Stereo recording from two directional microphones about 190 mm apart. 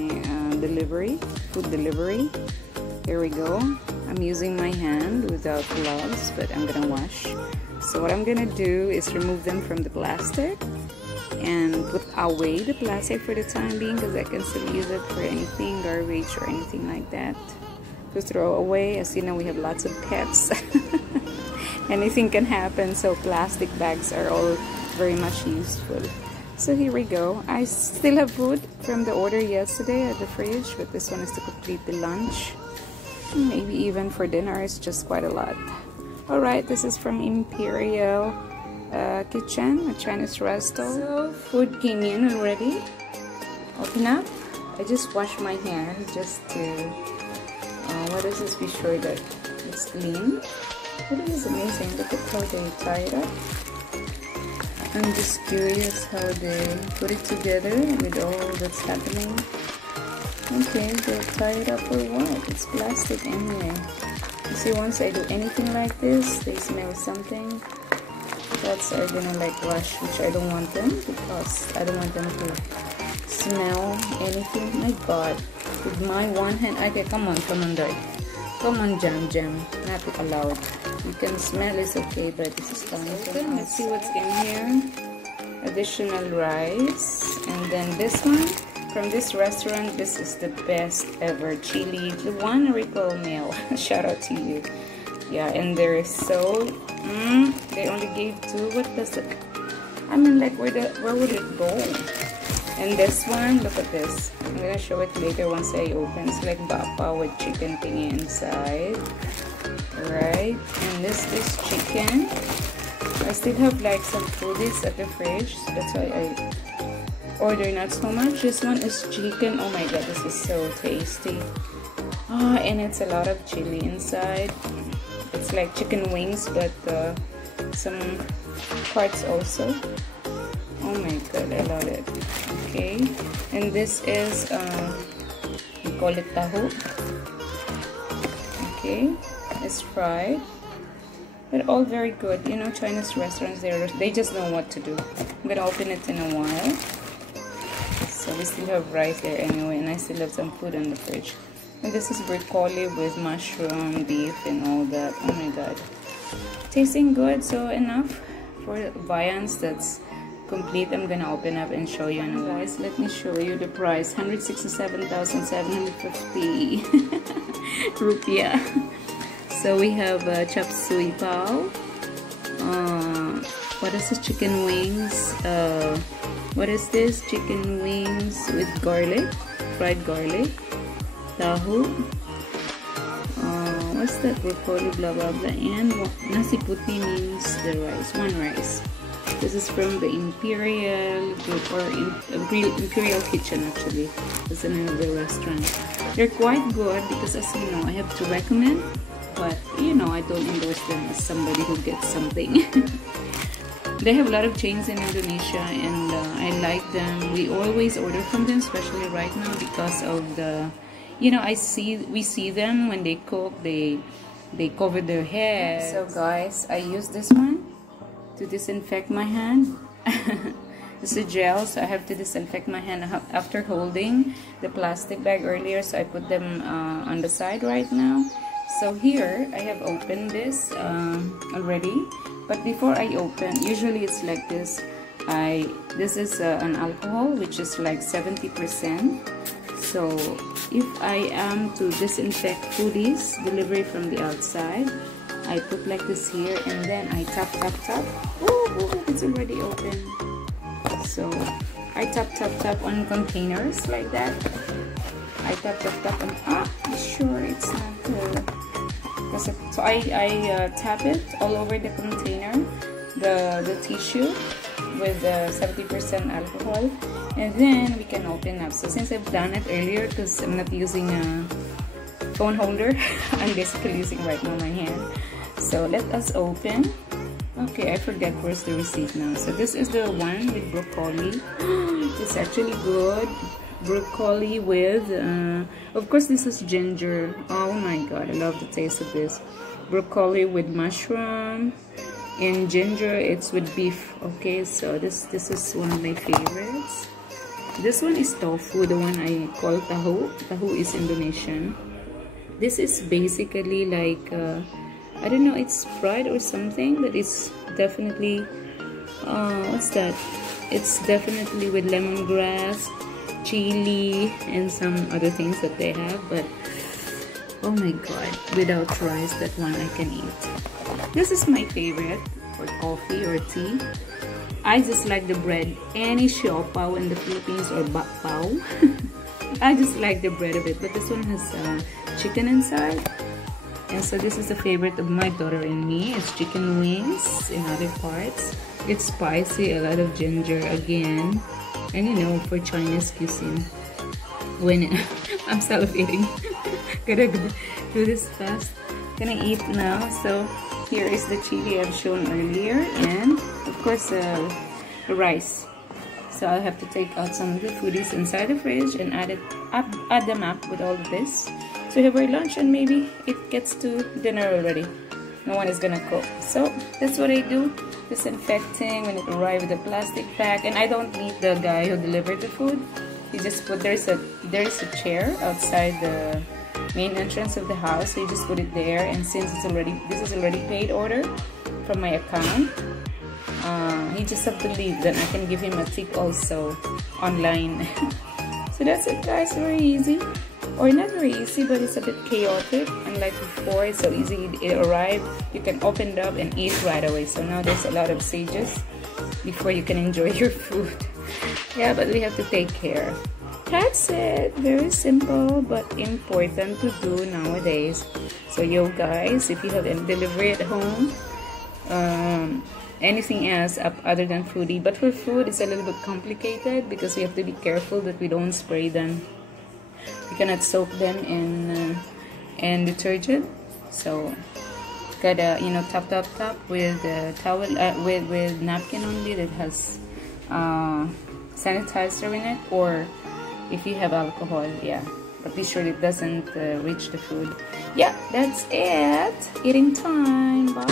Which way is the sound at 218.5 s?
Centre (ahead or behind).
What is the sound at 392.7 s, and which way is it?
Speech, centre (ahead or behind).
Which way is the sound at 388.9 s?
5° left (ahead or behind).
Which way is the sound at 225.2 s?
Centre (ahead or behind).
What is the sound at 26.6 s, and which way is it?
Speech, centre (ahead or behind).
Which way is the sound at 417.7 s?
5° left (ahead or behind).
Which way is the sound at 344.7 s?
5° left (ahead or behind).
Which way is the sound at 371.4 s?
Centre (ahead or behind).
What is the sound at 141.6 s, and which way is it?
Speech, centre (ahead or behind).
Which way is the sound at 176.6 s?
Centre (ahead or behind).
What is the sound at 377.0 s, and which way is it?
Speech, 5° left (ahead or behind).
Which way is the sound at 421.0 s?
15° left (ahead or behind).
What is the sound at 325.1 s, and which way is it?
Speech, 5° left (ahead or behind).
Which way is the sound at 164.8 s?
Centre (ahead or behind).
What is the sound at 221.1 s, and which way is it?
A woman's voice, centre (ahead or behind).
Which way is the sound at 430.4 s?
5° left (ahead or behind).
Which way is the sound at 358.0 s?
5° left (ahead or behind).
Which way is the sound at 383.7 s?
Centre (ahead or behind).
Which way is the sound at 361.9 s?
Centre (ahead or behind).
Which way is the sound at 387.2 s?
5° left (ahead or behind).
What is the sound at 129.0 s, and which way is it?
Speech, 5° right (ahead or behind).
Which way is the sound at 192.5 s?
Centre (ahead or behind).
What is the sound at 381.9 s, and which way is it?
Speech, 5° left (ahead or behind).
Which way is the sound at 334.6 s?
5° left (ahead or behind).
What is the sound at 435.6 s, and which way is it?
A woman's voice, 10° left (ahead or behind).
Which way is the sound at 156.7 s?
Centre (ahead or behind).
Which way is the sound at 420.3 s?
5° left (ahead or behind).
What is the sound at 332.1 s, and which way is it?
Speech, 5° left (ahead or behind).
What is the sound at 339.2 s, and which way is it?
Speech, 5° left (ahead or behind).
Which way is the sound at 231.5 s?
10° right (ahead or behind).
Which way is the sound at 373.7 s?
5° left (ahead or behind).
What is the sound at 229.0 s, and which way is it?
A woman's voice, 5° right (ahead or behind).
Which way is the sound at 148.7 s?
Centre (ahead or behind).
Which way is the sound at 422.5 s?
5° left (ahead or behind).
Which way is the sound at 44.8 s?
Centre (ahead or behind).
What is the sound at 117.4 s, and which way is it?
Speech, centre (ahead or behind).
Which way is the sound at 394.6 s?
5° left (ahead or behind).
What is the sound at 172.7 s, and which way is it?
Music, centre (ahead or behind).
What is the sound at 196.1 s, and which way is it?
Music, centre (ahead or behind).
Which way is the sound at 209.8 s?
Centre (ahead or behind).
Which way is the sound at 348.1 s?
Centre (ahead or behind).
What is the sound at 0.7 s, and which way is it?
Speech, centre (ahead or behind).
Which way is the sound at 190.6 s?
5° right (ahead or behind).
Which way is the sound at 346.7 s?
5° left (ahead or behind).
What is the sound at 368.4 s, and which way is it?
Speech, 5° left (ahead or behind).